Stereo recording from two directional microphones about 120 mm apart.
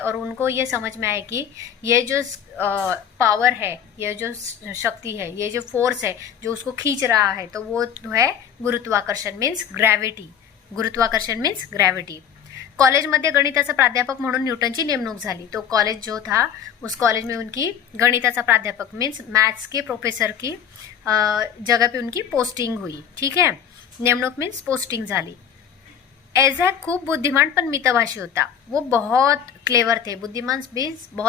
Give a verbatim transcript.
और उनको ये समझ में आए कि ये जो पावर है, ये जो शक्ति है, ये जो फोर्स है जो उसको खींच रहा है, तो वो है गुरुत्वाकर्षण मीन्स ग्रॅव्हिटी. गुरुत्वाकर्षण मीन्स ग्रॅव्हिटी. कॉलेजमध्ये गणिताचा प्राध्यापक म्हणून न्यूटनची नेमणूक झाली. तो कॉलेज जो था उस कॉलेज में उनकी गणिताचा प्राध्यापक मीन्स मैथ्स के प्रोफेसर की जगह पे उनकी पोस्टिंग हुई. ठीक है, नेमणूक मीन्स पोस्टिंग झाली. ऐझॅक खूप बुद्धिमान पण मितभाषी होता. वो बहुत क्लेवर थे. बुद्धिमान मीन्स बहुत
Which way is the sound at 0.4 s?
20° right (ahead or behind).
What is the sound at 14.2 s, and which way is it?
Speech, 15° right (ahead or behind).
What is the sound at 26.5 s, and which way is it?
A woman's voice, 15° right (ahead or behind).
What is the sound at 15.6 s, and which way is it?
A woman's voice, 30° right (ahead or behind).